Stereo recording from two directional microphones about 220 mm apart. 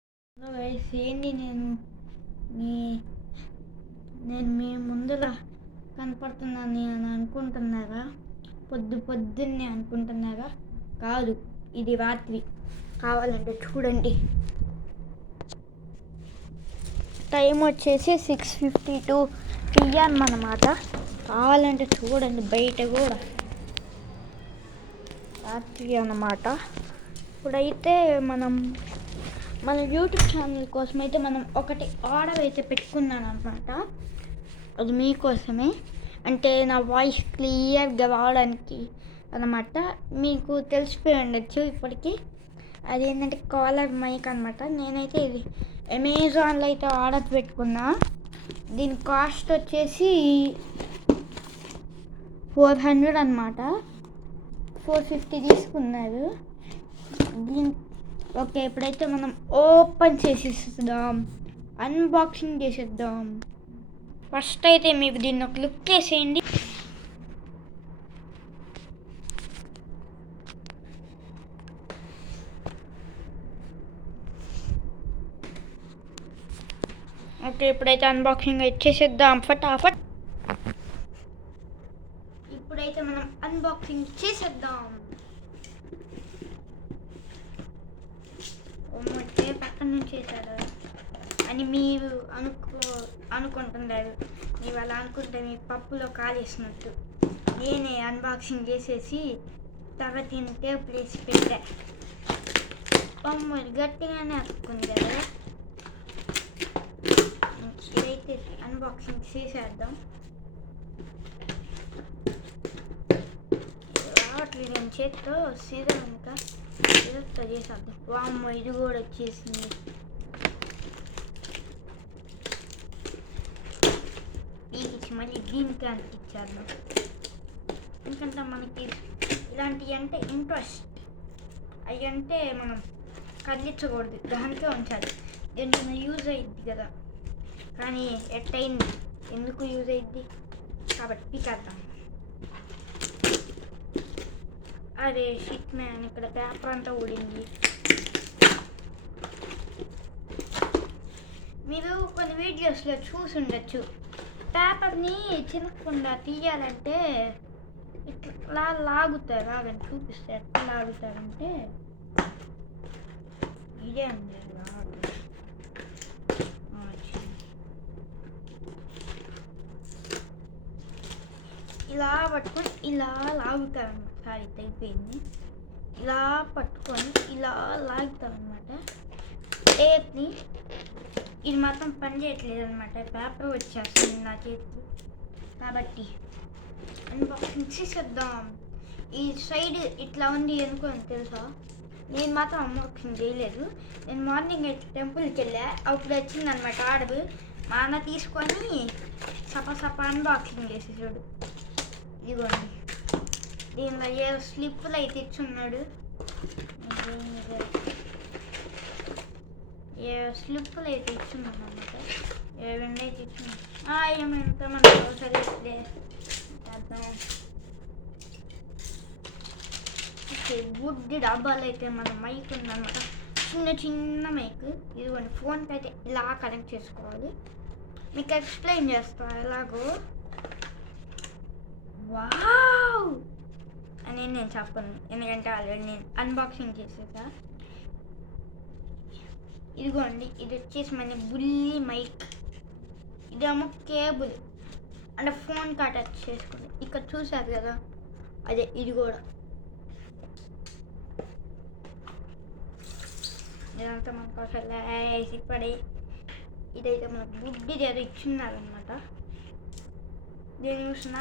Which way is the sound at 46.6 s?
25° right (ahead or behind).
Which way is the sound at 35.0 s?
25° left (ahead or behind).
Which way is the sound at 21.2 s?
30° right (ahead or behind).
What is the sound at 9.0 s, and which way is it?
A woman's voice, 25° left (ahead or behind).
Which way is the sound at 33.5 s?
15° left (ahead or behind).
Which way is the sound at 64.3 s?
5° right (ahead or behind).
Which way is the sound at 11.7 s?
20° left (ahead or behind).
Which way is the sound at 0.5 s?
60° left (ahead or behind).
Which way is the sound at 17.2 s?
5° left (ahead or behind).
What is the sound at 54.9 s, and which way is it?
Speech, 10° right (ahead or behind).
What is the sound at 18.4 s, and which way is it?
Speech, 5° right (ahead or behind).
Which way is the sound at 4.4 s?
20° left (ahead or behind).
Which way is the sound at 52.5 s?
Centre (ahead or behind).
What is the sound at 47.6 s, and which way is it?
A woman's voice, 10° right (ahead or behind).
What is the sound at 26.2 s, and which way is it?
A woman's voice, 5° right (ahead or behind).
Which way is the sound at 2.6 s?
65° left (ahead or behind).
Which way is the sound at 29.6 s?
15° left (ahead or behind).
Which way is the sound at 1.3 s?
75° left (ahead or behind).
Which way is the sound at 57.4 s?
5° right (ahead or behind).